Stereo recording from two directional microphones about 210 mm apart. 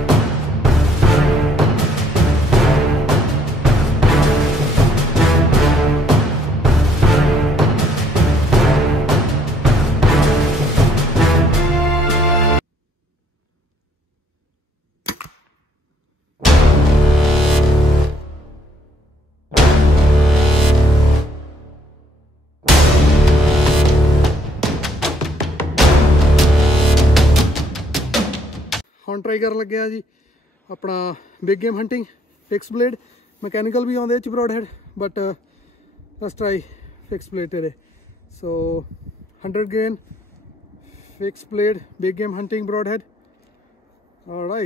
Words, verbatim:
ਹੁਣ ਟਰਾਈ ਕਰਨ ਲੱਗਿਆ ਜੀ ਆਪਣਾ big game hunting fix blade mechanical ਵੀ ਆਉਂਦੇ ਚ broad head but let's try fix blade today so one hundred grain fixed blade big game hunting broadhead all right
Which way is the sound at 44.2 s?
35° left (ahead or behind).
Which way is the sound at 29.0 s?
40° left (ahead or behind).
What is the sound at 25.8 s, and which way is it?
Music, centre (ahead or behind).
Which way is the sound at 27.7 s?
Centre (ahead or behind).